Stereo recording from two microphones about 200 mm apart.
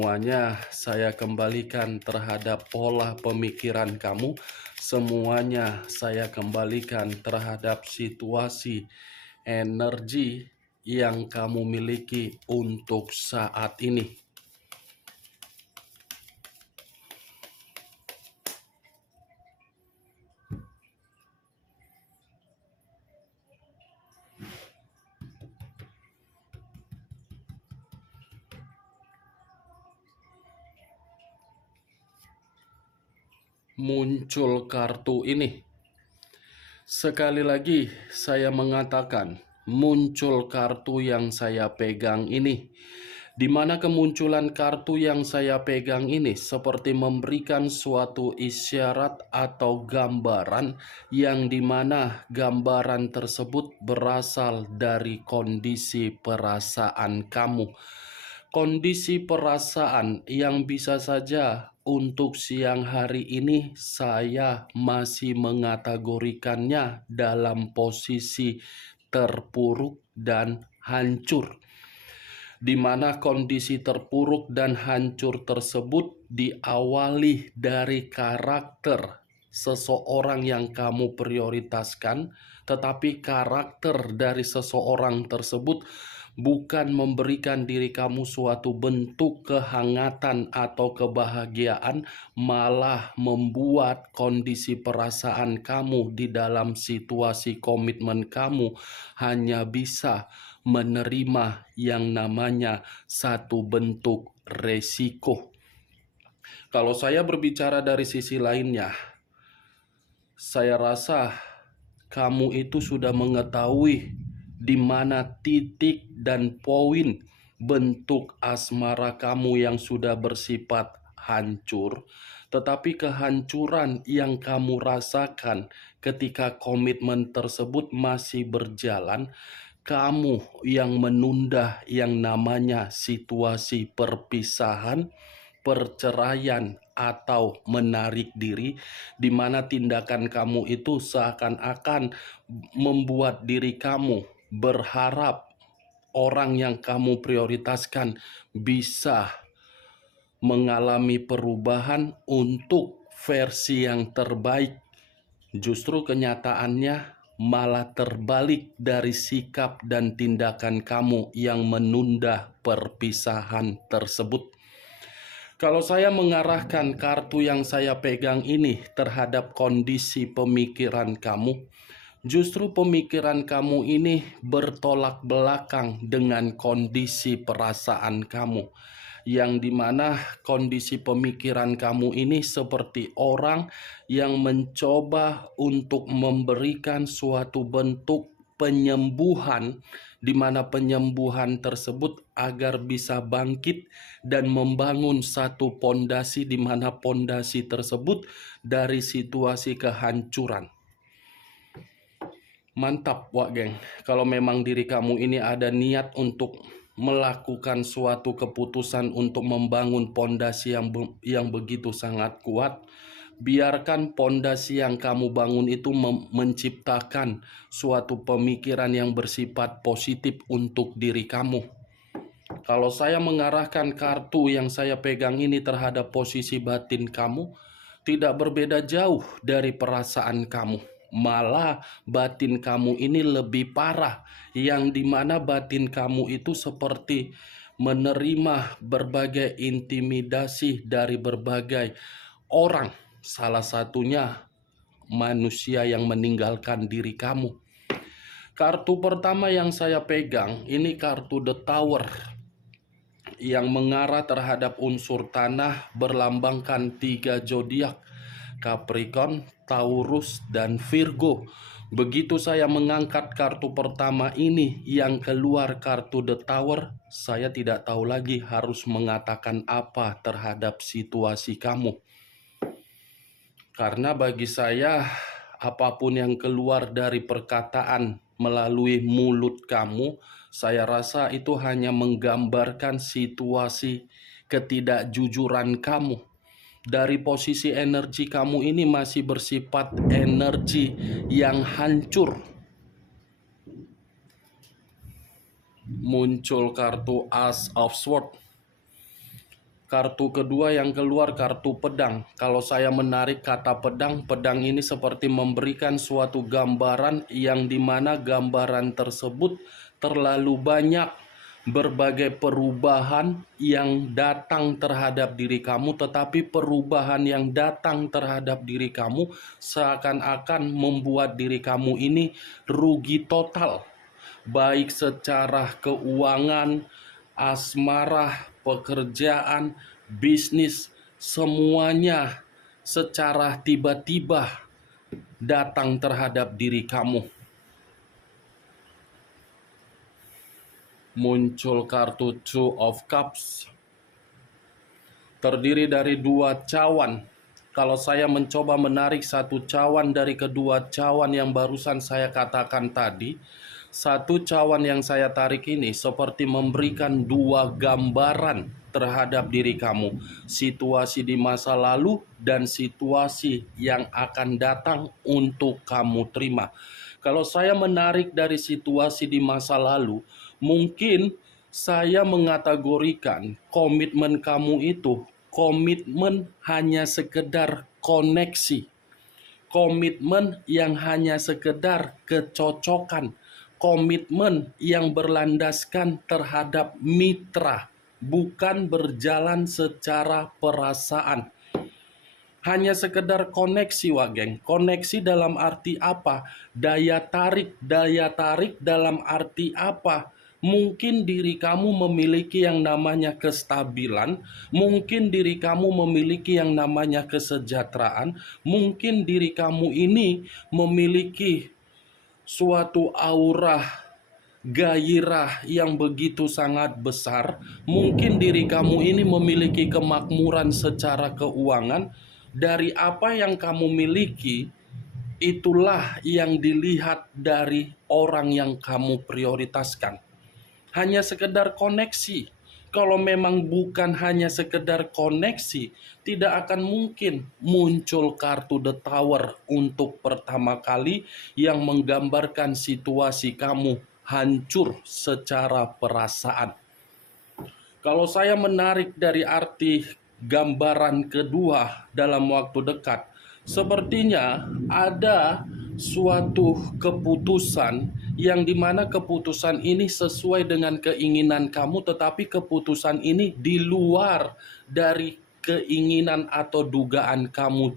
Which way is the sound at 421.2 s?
50° left (ahead or behind).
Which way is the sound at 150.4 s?
50° left (ahead or behind).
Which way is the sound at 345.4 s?
55° left (ahead or behind).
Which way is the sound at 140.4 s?
50° left (ahead or behind).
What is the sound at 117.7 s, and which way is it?
Speech, 55° left (ahead or behind).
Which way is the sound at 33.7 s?
65° left (ahead or behind).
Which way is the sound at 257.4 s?
50° left (ahead or behind).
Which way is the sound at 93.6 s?
45° left (ahead or behind).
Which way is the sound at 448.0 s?
45° left (ahead or behind).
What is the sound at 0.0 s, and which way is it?
Speech, 50° left (ahead or behind).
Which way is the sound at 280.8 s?
55° left (ahead or behind).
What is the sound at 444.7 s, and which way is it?
Speech, 55° left (ahead or behind).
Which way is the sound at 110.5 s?
50° left (ahead or behind).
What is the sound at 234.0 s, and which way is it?
Speech, 50° left (ahead or behind).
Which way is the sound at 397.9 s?
50° left (ahead or behind).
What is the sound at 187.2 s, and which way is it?
Speech, 50° left (ahead or behind).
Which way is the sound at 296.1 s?
60° left (ahead or behind).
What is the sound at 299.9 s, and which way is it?
Speech, 55° left (ahead or behind).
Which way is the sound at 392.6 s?
45° left (ahead or behind).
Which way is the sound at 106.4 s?
45° left (ahead or behind).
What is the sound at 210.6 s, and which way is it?
Speech, 55° left (ahead or behind).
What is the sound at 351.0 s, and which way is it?
Speech, 55° left (ahead or behind).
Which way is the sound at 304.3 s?
55° left (ahead or behind).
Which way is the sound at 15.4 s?
Centre (ahead or behind).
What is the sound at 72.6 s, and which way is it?
Speech, 50° left (ahead or behind).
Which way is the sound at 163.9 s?
55° left (ahead or behind).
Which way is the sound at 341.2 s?
65° left (ahead or behind).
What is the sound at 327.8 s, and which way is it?
Speech, 50° left (ahead or behind).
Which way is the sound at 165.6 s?
50° left (ahead or behind).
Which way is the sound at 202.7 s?
50° left (ahead or behind).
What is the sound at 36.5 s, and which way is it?
Speech, 60° left (ahead or behind).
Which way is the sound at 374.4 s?
50° left (ahead or behind).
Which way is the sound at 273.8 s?
50° left (ahead or behind).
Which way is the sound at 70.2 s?
50° left (ahead or behind).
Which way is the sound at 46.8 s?
55° left (ahead or behind).